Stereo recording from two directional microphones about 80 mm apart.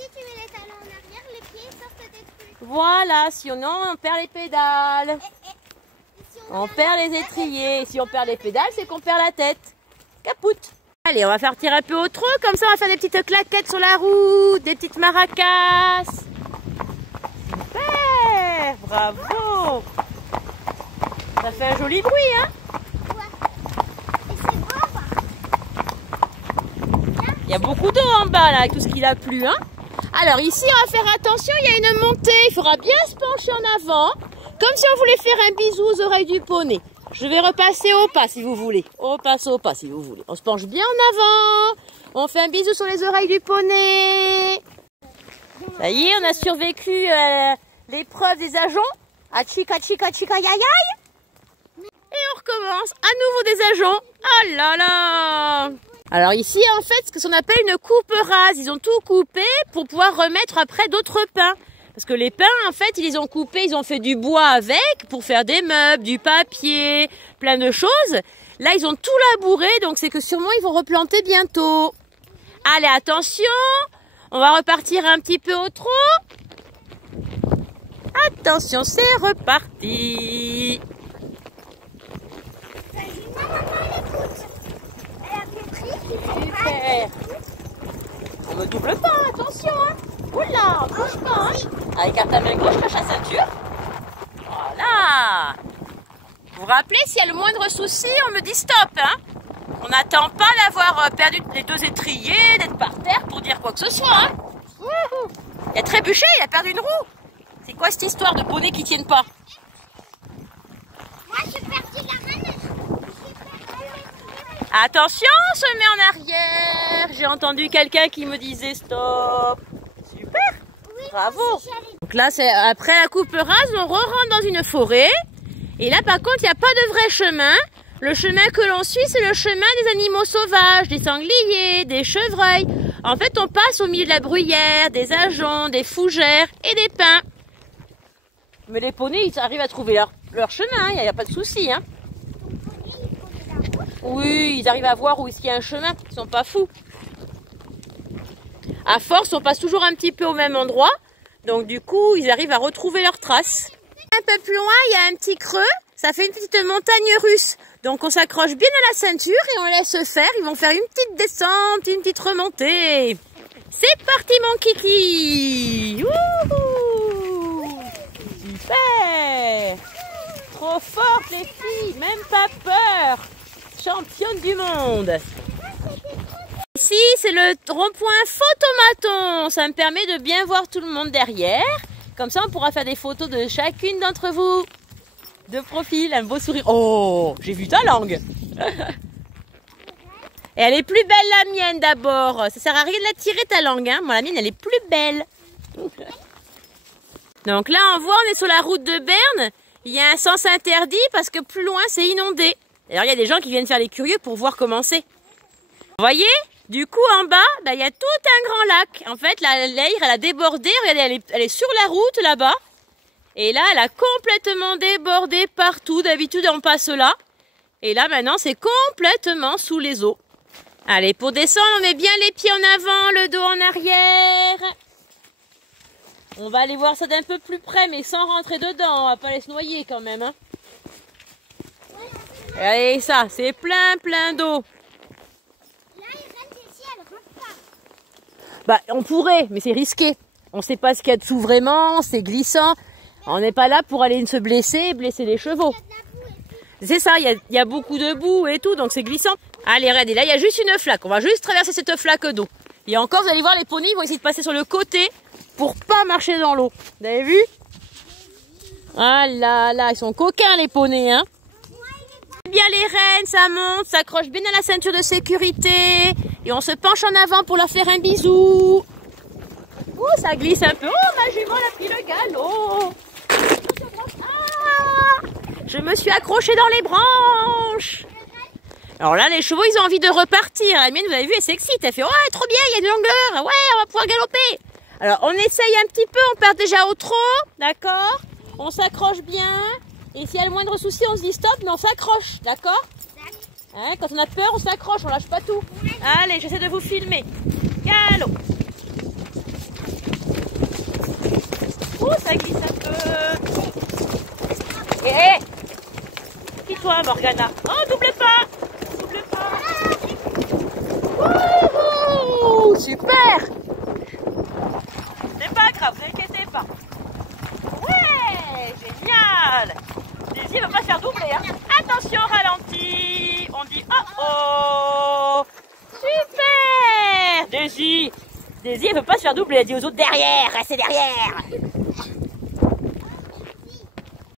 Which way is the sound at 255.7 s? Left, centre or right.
Right.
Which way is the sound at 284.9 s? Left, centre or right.
Left.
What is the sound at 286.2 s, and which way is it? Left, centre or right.
Speech, centre.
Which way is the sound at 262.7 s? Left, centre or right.
Right.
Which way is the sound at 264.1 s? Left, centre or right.
Centre.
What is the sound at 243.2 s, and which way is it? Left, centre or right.
Speech, right.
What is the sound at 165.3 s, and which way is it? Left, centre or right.
Speech, centre.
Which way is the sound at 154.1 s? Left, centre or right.
Right.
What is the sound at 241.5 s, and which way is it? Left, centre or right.
Speech, right.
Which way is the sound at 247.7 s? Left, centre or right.
Centre.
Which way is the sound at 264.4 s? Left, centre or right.
Centre.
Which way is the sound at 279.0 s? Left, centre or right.
Centre.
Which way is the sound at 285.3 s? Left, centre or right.
Centre.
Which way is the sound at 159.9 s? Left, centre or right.
Right.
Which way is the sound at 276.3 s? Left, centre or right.
Centre.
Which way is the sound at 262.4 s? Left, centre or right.
Right.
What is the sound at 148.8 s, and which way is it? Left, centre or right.
Speech, centre.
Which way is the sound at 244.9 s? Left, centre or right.
Centre.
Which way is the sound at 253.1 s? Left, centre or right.
Right.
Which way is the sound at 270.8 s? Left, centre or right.
Left.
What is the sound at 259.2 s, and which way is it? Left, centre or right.
Speech, right.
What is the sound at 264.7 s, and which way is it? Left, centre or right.
Speech, right.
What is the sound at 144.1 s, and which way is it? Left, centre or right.
Speech, centre.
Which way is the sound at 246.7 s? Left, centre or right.
Right.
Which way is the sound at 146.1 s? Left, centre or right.
Centre.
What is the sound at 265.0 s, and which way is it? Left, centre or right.
Speech, right.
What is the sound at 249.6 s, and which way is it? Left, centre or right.
Speech, centre.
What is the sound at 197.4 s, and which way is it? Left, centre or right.
Speech, right.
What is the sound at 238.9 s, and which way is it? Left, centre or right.
Speech, centre.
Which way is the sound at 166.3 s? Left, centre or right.
Left.